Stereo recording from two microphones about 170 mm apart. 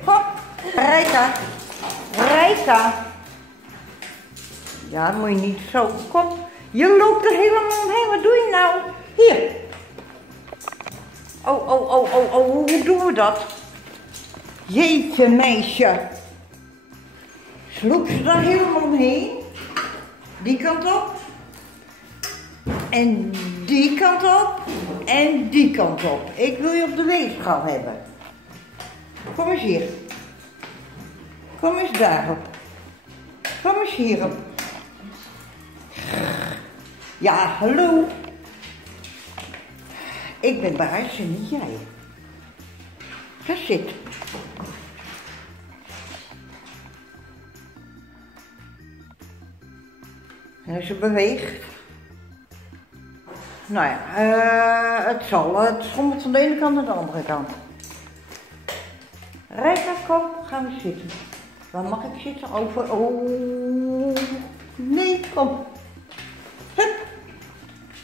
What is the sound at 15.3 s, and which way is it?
A woman's voice, 45° left (ahead or behind).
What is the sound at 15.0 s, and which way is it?
Speech, 20° left (ahead or behind).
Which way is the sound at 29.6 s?
45° left (ahead or behind).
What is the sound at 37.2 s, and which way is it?
A woman's voice, 40° left (ahead or behind).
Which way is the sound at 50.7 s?
10° left (ahead or behind).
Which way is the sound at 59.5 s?
10° left (ahead or behind).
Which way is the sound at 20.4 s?
55° left (ahead or behind).